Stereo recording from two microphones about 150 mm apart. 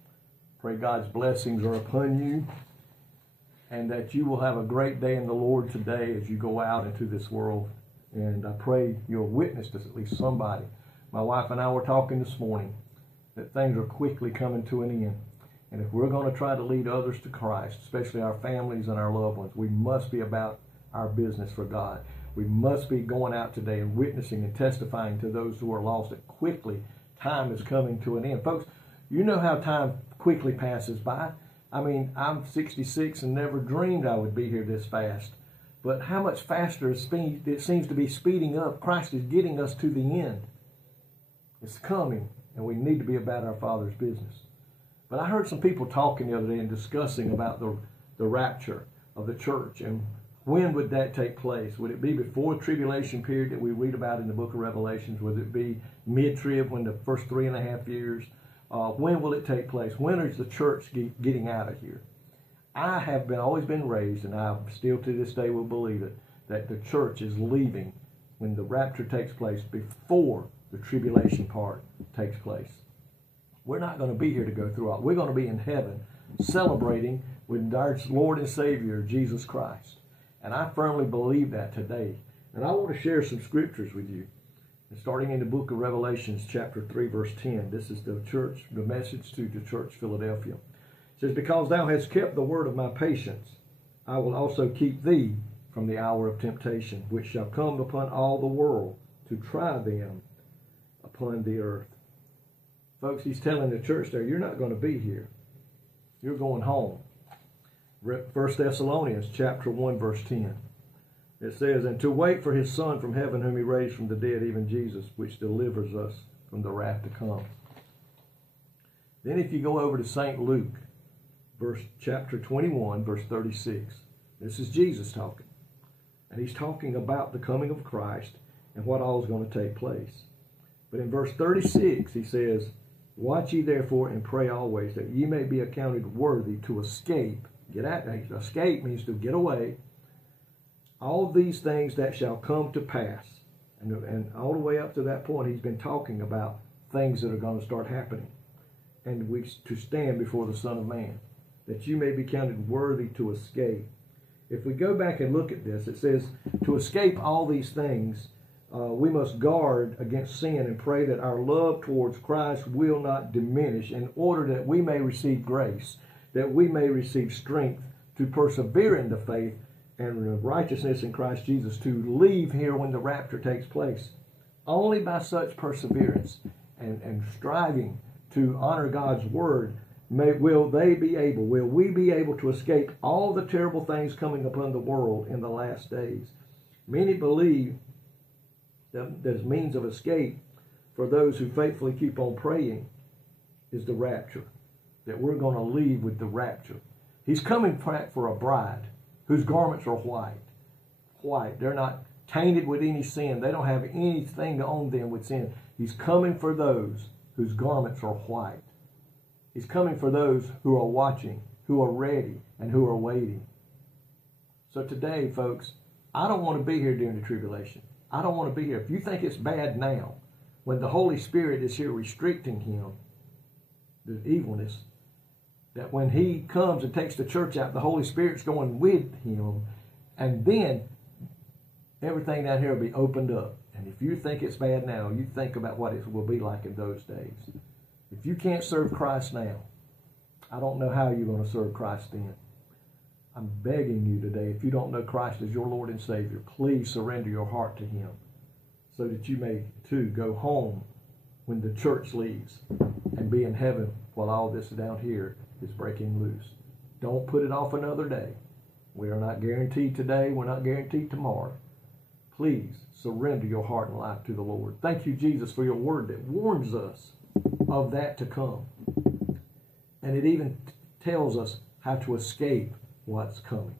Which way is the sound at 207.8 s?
Centre (ahead or behind).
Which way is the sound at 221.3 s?
5° right (ahead or behind).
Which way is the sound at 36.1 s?
5° right (ahead or behind).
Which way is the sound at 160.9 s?
15° right (ahead or behind).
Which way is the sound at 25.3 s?
10° right (ahead or behind).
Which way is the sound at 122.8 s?
10° right (ahead or behind).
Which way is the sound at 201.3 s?
10° right (ahead or behind).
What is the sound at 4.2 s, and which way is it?
Speech, 10° right (ahead or behind).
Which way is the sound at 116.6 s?
5° right (ahead or behind).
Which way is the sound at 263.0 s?
10° right (ahead or behind).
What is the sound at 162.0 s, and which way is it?
Speech, 15° right (ahead or behind).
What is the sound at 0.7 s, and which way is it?
Speech, centre (ahead or behind).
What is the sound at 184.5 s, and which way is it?
Speech, 10° right (ahead or behind).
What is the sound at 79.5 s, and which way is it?
Speech, 5° right (ahead or behind).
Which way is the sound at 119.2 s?
Centre (ahead or behind).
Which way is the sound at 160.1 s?
5° left (ahead or behind).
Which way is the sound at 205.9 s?
10° right (ahead or behind).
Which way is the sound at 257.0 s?
10° right (ahead or behind).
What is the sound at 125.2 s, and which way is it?
Speech, 5° right (ahead or behind).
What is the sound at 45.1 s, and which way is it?
Speech, 10° right (ahead or behind).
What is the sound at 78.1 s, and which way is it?
Speech, 15° right (ahead or behind).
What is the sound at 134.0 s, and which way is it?
Speech, 5° right (ahead or behind).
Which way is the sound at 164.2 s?
10° right (ahead or behind).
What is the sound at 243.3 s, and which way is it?
Speech, centre (ahead or behind).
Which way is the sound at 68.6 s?
5° left (ahead or behind).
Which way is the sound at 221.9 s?
5° left (ahead or behind).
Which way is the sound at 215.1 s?
5° right (ahead or behind).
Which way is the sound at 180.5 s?
5° right (ahead or behind).